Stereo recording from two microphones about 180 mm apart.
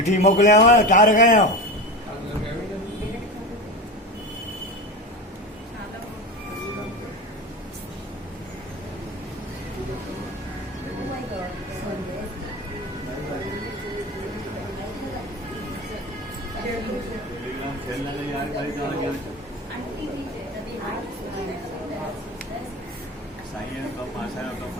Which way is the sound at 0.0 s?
40° left (ahead or behind).